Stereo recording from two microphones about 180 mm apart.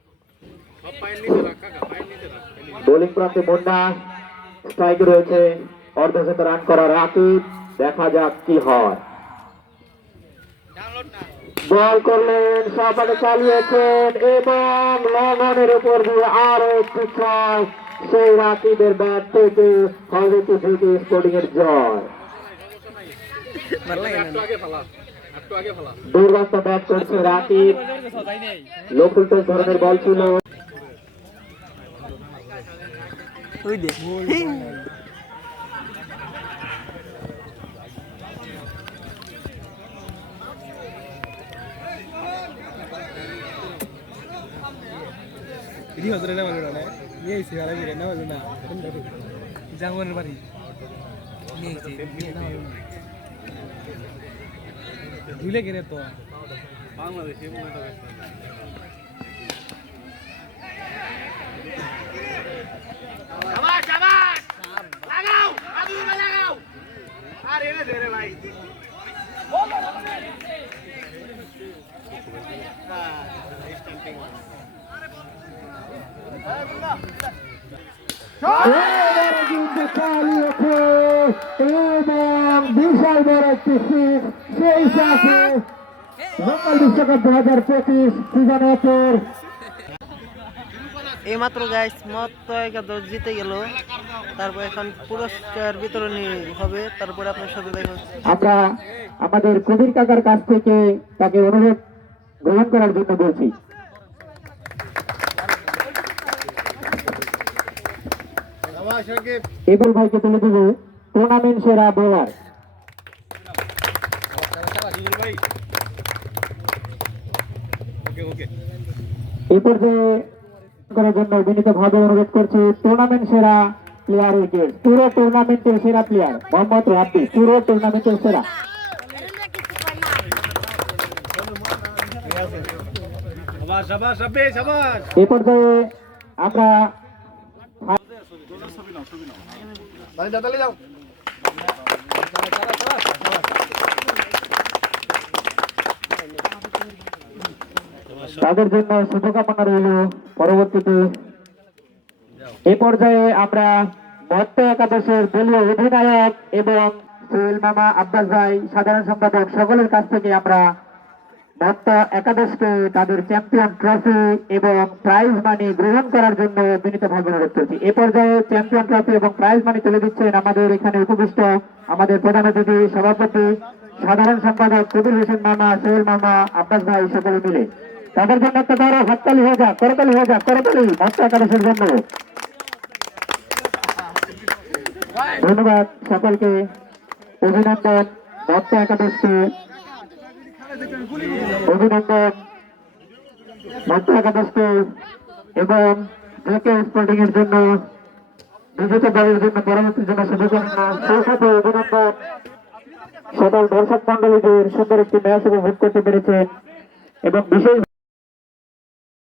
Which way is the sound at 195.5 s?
55° right (ahead or behind).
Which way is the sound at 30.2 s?
20° left (ahead or behind).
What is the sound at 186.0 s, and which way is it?
A man's voice, 50° right (ahead or behind).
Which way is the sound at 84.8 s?
65° right (ahead or behind).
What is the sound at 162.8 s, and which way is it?
Speech, 50° right (ahead or behind).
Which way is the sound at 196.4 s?
55° right (ahead or behind).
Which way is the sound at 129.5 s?
70° left (ahead or behind).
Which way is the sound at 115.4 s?
65° left (ahead or behind).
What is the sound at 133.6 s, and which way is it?
Speech, 65° right (ahead or behind).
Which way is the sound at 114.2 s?
45° left (ahead or behind).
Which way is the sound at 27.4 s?
35° left (ahead or behind).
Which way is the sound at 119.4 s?
35° right (ahead or behind).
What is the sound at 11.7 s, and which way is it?
A man's voice, 25° left (ahead or behind).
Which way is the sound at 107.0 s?
65° left (ahead or behind).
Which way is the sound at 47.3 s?
65° left (ahead or behind).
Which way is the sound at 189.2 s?
55° right (ahead or behind).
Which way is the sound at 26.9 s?
35° left (ahead or behind).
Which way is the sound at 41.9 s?
65° right (ahead or behind).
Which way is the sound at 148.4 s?
50° right (ahead or behind).